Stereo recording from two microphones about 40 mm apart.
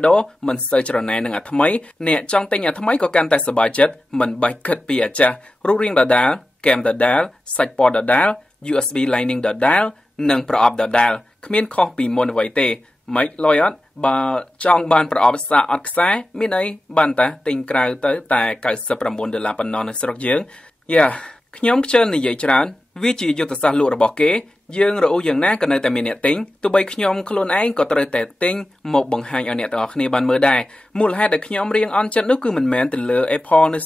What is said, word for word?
đó mình sơi cho này nâng à thầm mấy nè trong tay nhà thầm mấy có can tại sờ bài chất mình bài khất bìa cha rú riêng đà đá kèm đà đá sạch bò đà đá u ét bê Lightning đà đá nâng prop đà đá khmiên copy môn vậy tê mấy lôi ớt bà trong ban prop sa ớt xá miên ấy ban ta tình cào tới tại cào sập rầm bồn đờ la pan non sọc dương yeah nhóm chân này dễ chán vì chỉ do ta lụa bỏ kế dương rồi dương ná cái nơi tại miền nhẹ tính tụi bay nhóm khôn ấy có tới tại tính một bằng hai ở nhẹ ở khné ban mơ đài mùa hai được nhóm riêng on chân nước cứ mình mến từ lừa Apple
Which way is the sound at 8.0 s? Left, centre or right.
Left.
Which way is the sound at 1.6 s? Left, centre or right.
Left.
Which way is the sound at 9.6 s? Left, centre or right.
Left.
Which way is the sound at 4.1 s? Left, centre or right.
Centre.